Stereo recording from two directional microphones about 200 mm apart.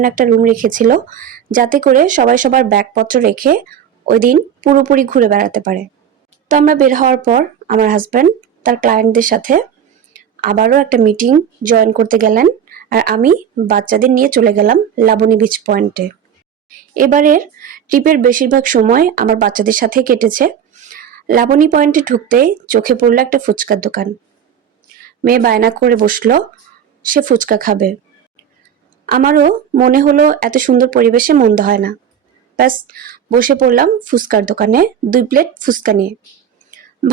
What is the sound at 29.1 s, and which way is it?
Speech, 45° right (ahead or behind).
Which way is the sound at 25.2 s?
45° right (ahead or behind).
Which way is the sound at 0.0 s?
45° right (ahead or behind).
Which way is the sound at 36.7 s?
45° right (ahead or behind).